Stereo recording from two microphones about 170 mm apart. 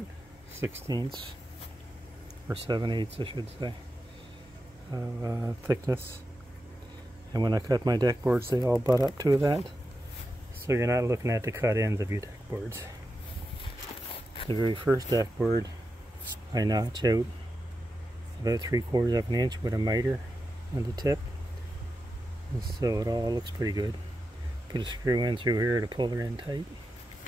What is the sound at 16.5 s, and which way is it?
Speech, 20° right (ahead or behind).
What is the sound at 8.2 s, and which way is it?
Speech, 15° right (ahead or behind).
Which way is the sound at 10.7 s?
15° right (ahead or behind).